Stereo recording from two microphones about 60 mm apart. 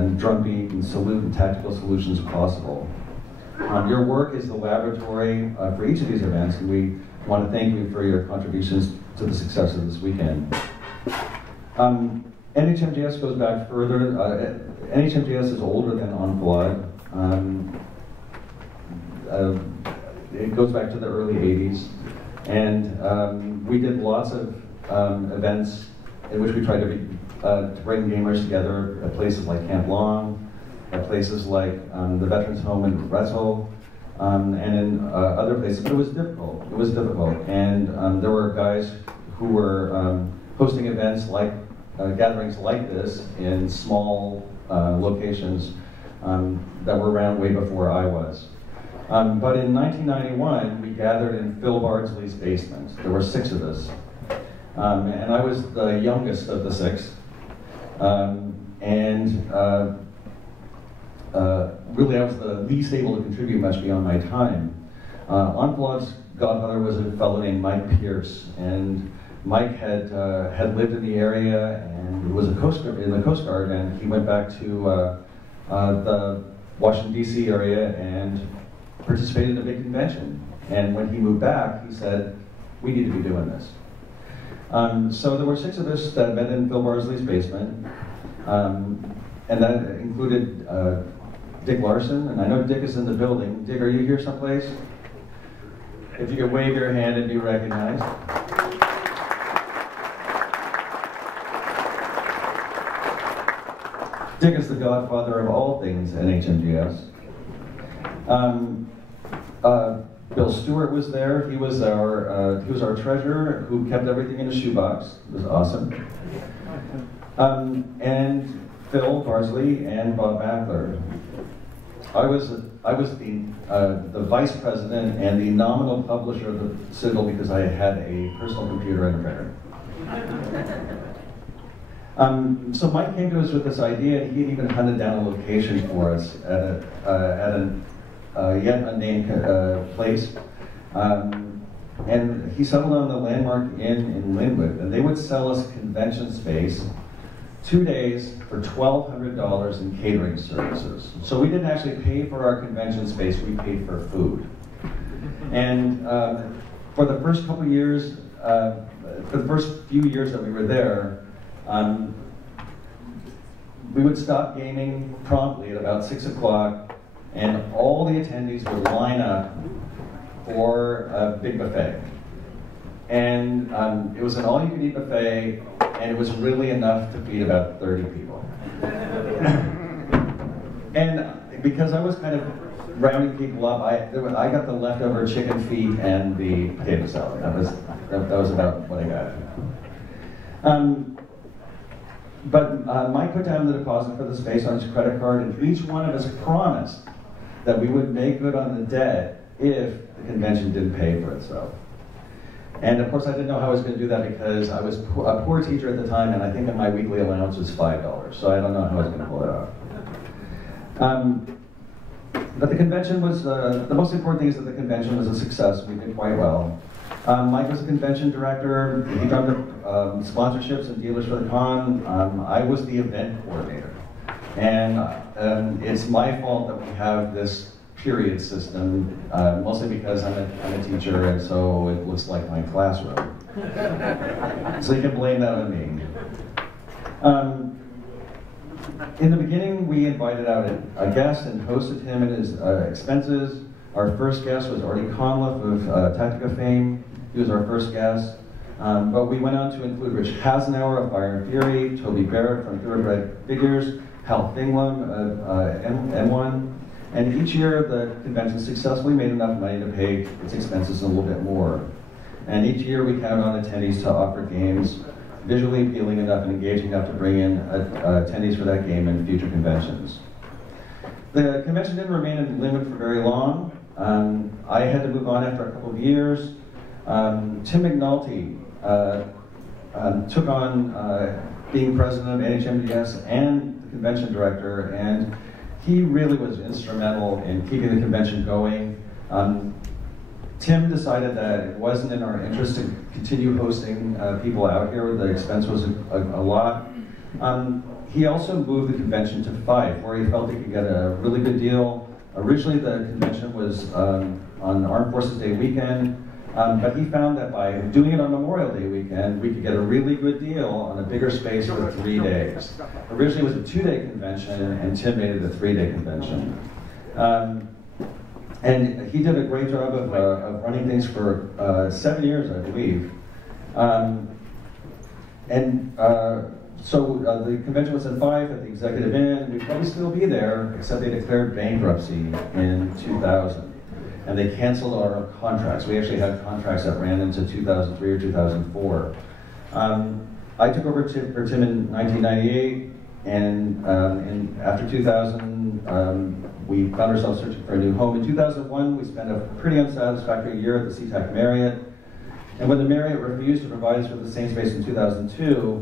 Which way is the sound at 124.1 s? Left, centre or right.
Left.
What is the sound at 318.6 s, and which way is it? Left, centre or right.
A man's voice, left.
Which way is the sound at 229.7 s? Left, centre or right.
Left.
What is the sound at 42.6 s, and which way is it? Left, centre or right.
Speech, left.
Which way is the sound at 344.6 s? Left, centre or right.
Left.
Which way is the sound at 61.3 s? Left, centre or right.
Left.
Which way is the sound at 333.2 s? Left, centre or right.
Left.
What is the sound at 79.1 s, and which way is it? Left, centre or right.
A man's voice, left.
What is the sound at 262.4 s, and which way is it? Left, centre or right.
A man's voice, left.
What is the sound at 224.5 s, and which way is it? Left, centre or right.
Speech, left.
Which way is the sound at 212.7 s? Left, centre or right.
Left.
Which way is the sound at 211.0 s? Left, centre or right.
Left.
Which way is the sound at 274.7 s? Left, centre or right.
Left.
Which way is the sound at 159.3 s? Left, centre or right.
Left.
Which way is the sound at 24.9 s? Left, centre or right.
Left.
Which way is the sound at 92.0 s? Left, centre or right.
Left.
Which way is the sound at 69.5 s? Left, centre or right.
Left.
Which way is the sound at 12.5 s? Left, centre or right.
Left.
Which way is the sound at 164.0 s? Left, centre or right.
Left.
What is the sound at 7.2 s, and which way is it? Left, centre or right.
A man's voice, left.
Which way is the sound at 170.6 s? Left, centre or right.
Left.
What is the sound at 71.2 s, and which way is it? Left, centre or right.
A man's voice, left.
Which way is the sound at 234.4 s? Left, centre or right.
Right.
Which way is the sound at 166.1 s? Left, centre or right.
Left.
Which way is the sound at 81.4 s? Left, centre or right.
Left.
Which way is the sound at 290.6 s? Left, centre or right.
Left.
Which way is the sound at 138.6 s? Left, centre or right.
Left.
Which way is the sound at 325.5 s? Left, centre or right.
Left.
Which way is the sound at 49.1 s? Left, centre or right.
Left.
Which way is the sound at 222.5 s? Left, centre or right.
Left.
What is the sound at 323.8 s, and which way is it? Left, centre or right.
A man's voice, left.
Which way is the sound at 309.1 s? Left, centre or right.
Left.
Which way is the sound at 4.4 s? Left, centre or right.
Left.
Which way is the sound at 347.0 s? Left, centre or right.
Left.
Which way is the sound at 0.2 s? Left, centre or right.
Left.